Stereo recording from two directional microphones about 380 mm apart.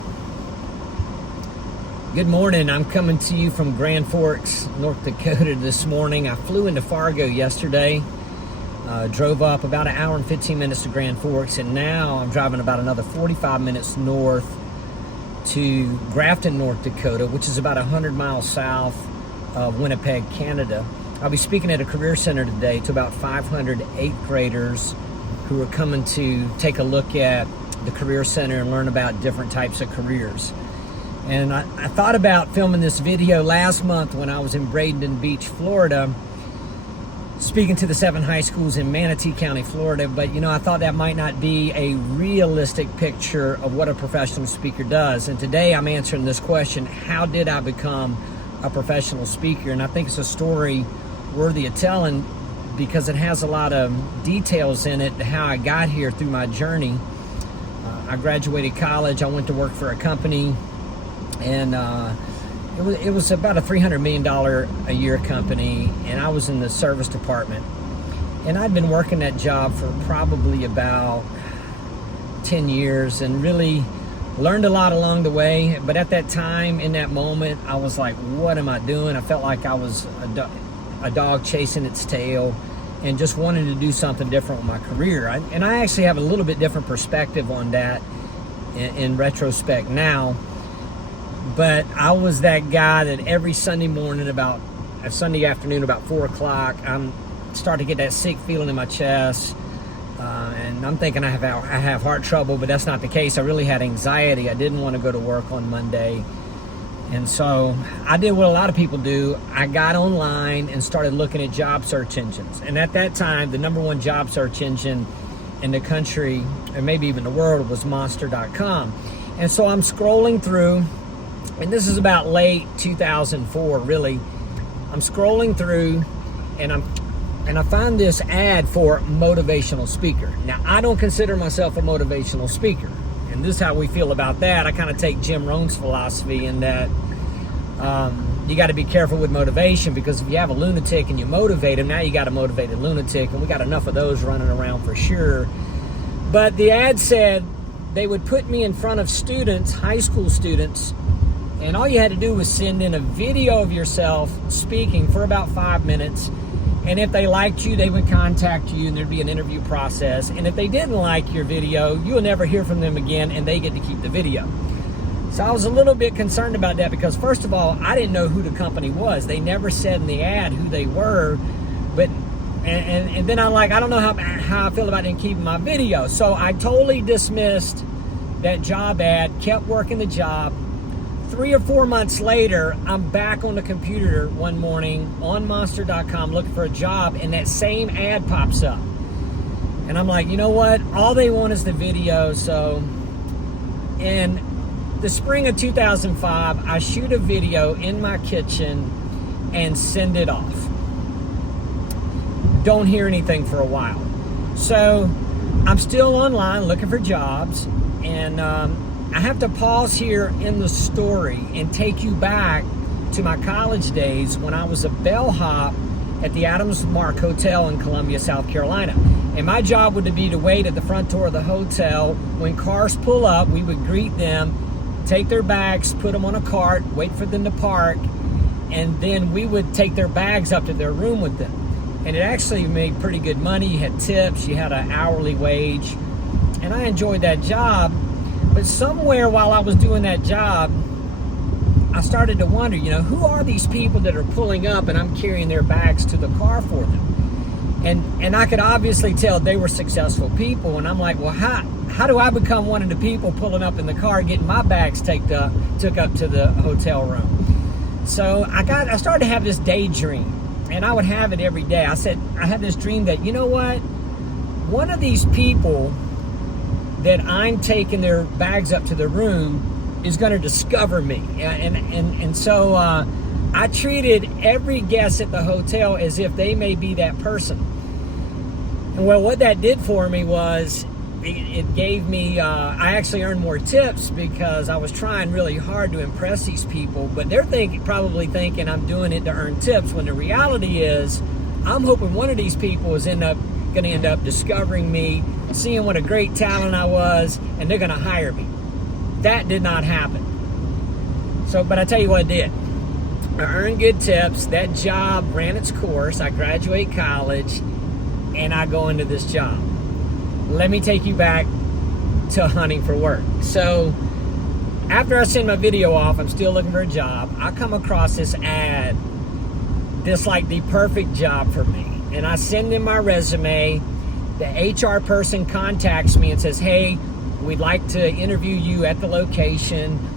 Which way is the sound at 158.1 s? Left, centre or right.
Right.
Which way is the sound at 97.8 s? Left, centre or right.
Centre.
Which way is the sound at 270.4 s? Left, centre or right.
Centre.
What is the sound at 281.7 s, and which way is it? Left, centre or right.
Speech, centre.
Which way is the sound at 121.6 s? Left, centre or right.
Centre.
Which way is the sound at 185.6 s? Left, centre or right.
Centre.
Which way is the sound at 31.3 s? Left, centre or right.
Centre.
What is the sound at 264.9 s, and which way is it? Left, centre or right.
Speech, centre.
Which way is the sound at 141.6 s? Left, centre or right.
Centre.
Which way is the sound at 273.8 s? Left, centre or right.
Centre.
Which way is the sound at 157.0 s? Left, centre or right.
Centre.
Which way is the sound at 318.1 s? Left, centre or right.
Centre.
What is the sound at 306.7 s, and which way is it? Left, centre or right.
Speech, centre.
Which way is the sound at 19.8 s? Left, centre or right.
Centre.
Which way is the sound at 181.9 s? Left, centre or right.
Centre.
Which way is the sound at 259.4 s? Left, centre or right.
Centre.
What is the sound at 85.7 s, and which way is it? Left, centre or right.
Speech, centre.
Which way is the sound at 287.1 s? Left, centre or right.
Centre.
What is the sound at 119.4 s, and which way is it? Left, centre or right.
Speech, centre.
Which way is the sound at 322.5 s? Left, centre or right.
Centre.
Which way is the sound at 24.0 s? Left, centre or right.
Centre.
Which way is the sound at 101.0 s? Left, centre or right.
Centre.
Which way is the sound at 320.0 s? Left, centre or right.
Centre.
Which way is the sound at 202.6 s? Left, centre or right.
Centre.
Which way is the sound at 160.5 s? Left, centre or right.
Centre.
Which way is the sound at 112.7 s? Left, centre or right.
Centre.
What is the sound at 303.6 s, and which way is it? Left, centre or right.
Speech, centre.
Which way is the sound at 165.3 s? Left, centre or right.
Centre.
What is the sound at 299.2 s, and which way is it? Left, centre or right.
Speech, centre.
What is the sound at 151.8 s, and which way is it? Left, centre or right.
Speech, centre.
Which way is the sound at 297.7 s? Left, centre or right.
Centre.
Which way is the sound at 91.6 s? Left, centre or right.
Centre.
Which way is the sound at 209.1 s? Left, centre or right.
Centre.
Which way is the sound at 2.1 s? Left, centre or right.
Centre.